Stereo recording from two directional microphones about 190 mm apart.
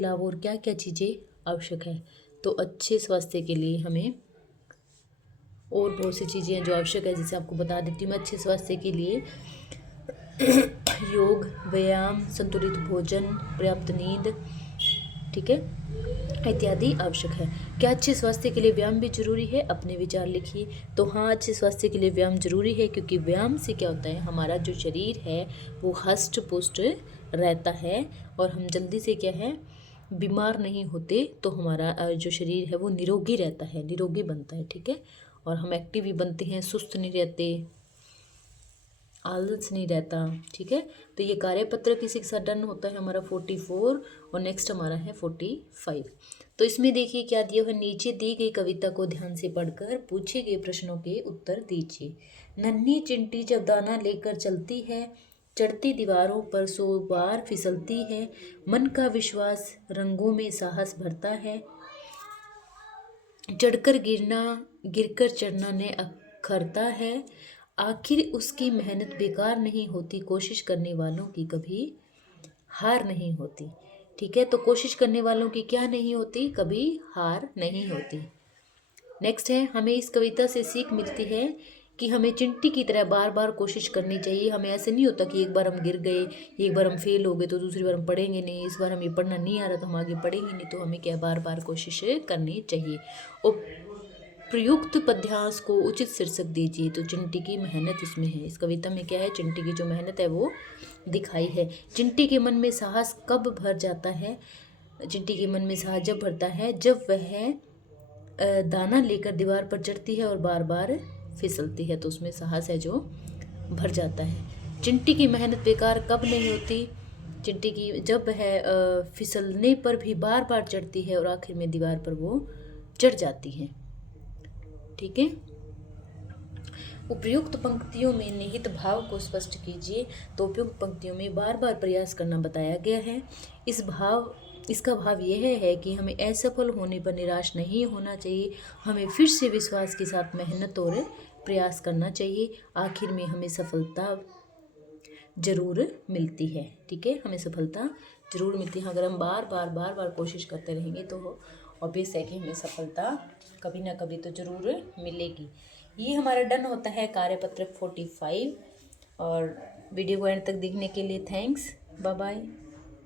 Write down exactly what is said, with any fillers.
खिलाफ और क्या क्या चीज़ें आवश्यक है। तो अच्छे स्वास्थ्य के लिए हमें और बहुत सी चीज़ें हैं जो आवश्यक है, जैसे आपको बता देती हूँ मैं। अच्छे स्वास्थ्य के लिए योग, व्यायाम, संतुलित भोजन, पर्याप्त नींद, ठीक है, इत्यादि आवश्यक है। क्या अच्छे स्वास्थ्य के लिए व्यायाम भी जरूरी है? अपने विचार लिखिए। तो हाँ, अच्छे स्वास्थ्य के लिए व्यायाम जरूरी है, क्योंकि व्यायाम से क्या होता है, हमारा जो शरीर है वो हष्ट पुष्ट रहता है और हम जल्दी से क्या है बीमार नहीं होते। तो हमारा जो शरीर है वो निरोगी रहता है, निरोगी बनता है, ठीक है, और हम एक्टिव भी बनते हैं, सुस्त नहीं रहते, आलस नहीं रहता, ठीक है। तो ये कार्यपत्र किसी के साथ डन होता है हमारा फोर्टी फोर और नेक्स्ट हमारा है फोर्टी फाइव। तो इसमें देखिए क्या दिया हुआ, नीचे दी गई कविता को ध्यान से पढ़कर पूछे गए प्रश्नों के उत्तर दीजिए। नन्ही चिंटी जब दाना लेकर चलती है, चढ़ती दीवारों पर सौ बार फिसलती है, मन का विश्वास रंगों में साहस भरता है, चढ़कर गिरना गिरकर चढ़ना ने अखरता है, आखिर उसकी मेहनत बेकार नहीं होती, कोशिश करने वालों की कभी हार नहीं होती, ठीक है। तो कोशिश करने वालों की क्या नहीं होती, कभी हार नहीं होती। नेक्स्ट है, हमें इस कविता से सीख मिलती है कि हमें चिंटी की तरह बार बार कोशिश करनी चाहिए। हमें ऐसे नहीं होता कि एक बार हम गिर गए, एक बार हम फेल हो गए तो दूसरी बार हम पढ़ेंगे नहीं, इस बार हमें पढ़ना नहीं आ रहा तो हम आगे पढ़ेंगे नहीं। तो हमें क्या बार बार कोशिश करनी चाहिए। और प्रयुक्त पद्यांश को उचित शीर्षक दीजिए। तो चिंटी की मेहनत इसमें है, इस कविता में क्या है, चिंटी की जो मेहनत है वो दिखाई है। चिंटी के मन में साहस कब भर जाता है? चिंटी के मन में साहस जब भरता है जब वह दाना लेकर दीवार पर चढ़ती है और बार बार फिसलती है, तो उसमें साहस है जो भर जाता है। चिंटी की मेहनत बेकार कब नहीं होती? चिंटी की जब वह फिसलने पर भी बार बार चढ़ती है और आखिर में दीवार पर वो चढ़ जाती है, ठीक है। उपयुक्त पंक्तियों में निहित भाव को स्पष्ट कीजिए। तो उपयुक्त पंक्तियों में बार बार प्रयास करना बताया गया है। इस भाव इसका भाव यह है कि हमें असफल होने पर निराश नहीं होना चाहिए, हमें फिर से विश्वास के साथ मेहनत और प्रयास करना चाहिए, आखिर में हमें सफलता जरूर मिलती है, ठीक है, हमें सफलता जरूर मिलती है। अगर हम बार बार बार बार कोशिश करते रहेंगे तो ऑब्वियस है कि हमें सफलता कभी ना कभी तो ज़रूर मिलेगी। ये हमारा डन होता है कार्यपत्र फोर्टी फाइव। और वीडियो को एंड तक देखने के लिए थैंक्स, बाय बाय।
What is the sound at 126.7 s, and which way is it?
A woman's voice, 45° left (ahead or behind).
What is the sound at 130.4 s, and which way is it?
A woman's voice, 35° left (ahead or behind).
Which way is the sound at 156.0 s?
15° left (ahead or behind).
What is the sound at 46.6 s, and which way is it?
A woman's voice, 35° left (ahead or behind).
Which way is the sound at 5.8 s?
30° left (ahead or behind).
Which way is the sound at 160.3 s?
Centre (ahead or behind).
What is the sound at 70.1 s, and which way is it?
A woman's voice, 45° left (ahead or behind).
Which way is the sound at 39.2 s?
30° left (ahead or behind).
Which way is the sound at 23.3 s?
40° left (ahead or behind).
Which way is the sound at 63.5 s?
40° left (ahead or behind).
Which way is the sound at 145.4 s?
45° left (ahead or behind).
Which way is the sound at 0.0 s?
45° left (ahead or behind).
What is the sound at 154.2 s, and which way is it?
Speech, 20° left (ahead or behind).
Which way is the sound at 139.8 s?
45° left (ahead or behind).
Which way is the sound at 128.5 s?
30° left (ahead or behind).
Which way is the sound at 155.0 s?
Centre (ahead or behind).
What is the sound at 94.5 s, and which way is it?
A woman's voice, 35° left (ahead or behind).